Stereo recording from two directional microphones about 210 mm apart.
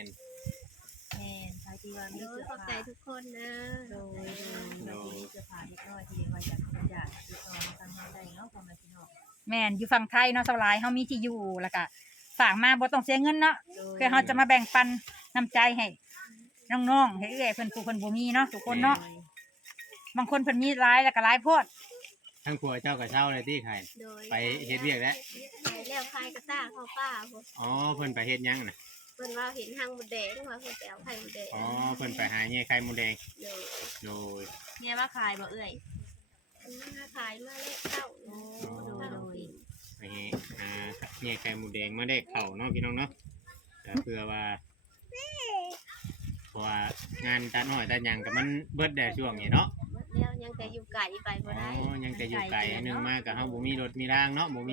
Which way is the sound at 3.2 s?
10° left (ahead or behind).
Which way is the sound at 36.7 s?
Centre (ahead or behind).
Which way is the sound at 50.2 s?
5° left (ahead or behind).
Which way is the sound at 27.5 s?
45° right (ahead or behind).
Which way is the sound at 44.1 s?
45° right (ahead or behind).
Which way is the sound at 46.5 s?
45° right (ahead or behind).